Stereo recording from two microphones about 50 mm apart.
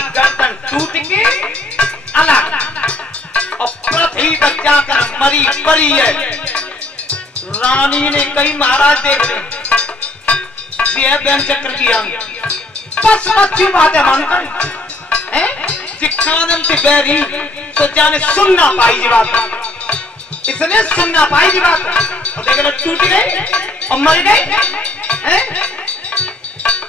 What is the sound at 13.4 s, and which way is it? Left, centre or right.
Speech, left.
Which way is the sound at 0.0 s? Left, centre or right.
Left.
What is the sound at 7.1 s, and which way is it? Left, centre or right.
Livestock, left.